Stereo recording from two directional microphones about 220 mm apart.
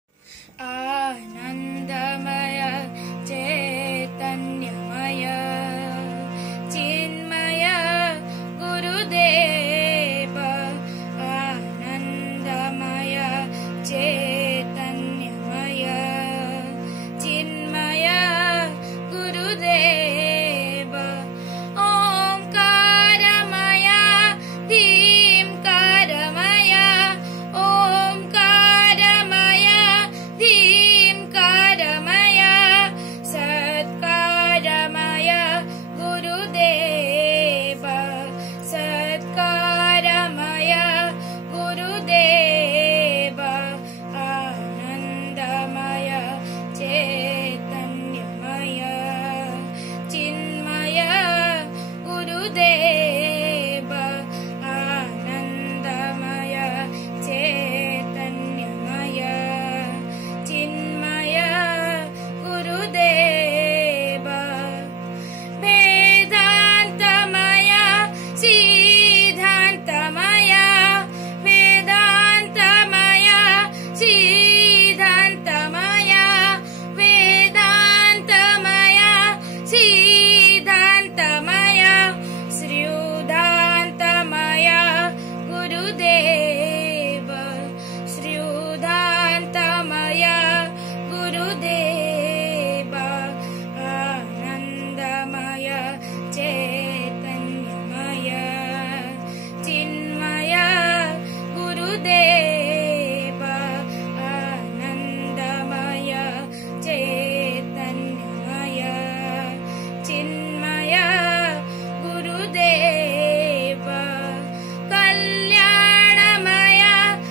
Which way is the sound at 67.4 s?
10° left (ahead or behind).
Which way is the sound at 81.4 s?
10° left (ahead or behind).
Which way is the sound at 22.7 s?
15° left (ahead or behind).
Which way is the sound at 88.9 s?
15° left (ahead or behind).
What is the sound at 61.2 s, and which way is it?
Music, 10° left (ahead or behind).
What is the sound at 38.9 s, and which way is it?
Music, 15° left (ahead or behind).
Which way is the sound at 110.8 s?
10° left (ahead or behind).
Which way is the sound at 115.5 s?
15° left (ahead or behind).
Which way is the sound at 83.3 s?
10° left (ahead or behind).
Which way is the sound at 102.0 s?
10° left (ahead or behind).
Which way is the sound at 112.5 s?
10° left (ahead or behind).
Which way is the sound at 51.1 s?
15° left (ahead or behind).